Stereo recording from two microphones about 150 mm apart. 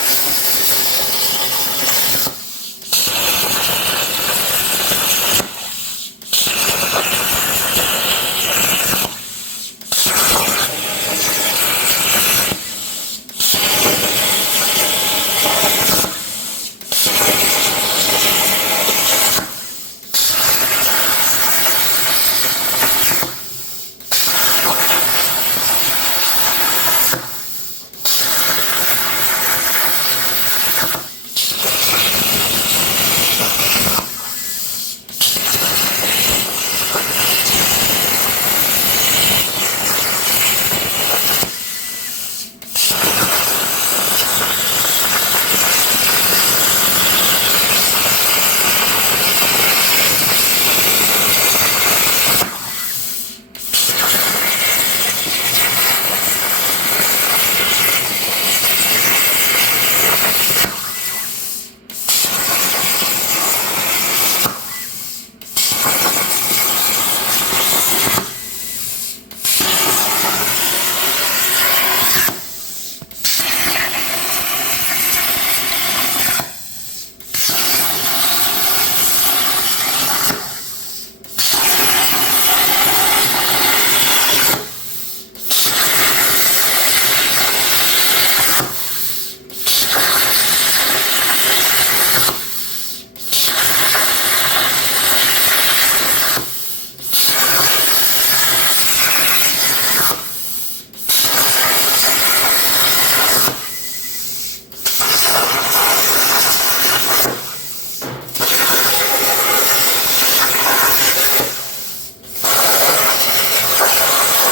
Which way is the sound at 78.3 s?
10° left (ahead or behind).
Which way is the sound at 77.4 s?
5° left (ahead or behind).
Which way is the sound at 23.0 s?
5° left (ahead or behind).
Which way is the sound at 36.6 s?
35° left (ahead or behind).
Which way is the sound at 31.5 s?
20° left (ahead or behind).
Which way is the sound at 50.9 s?
20° left (ahead or behind).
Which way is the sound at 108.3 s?
20° left (ahead or behind).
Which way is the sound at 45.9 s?
25° left (ahead or behind).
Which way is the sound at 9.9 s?
10° left (ahead or behind).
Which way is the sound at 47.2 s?
30° left (ahead or behind).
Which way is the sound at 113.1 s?
25° left (ahead or behind).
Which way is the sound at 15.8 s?
15° left (ahead or behind).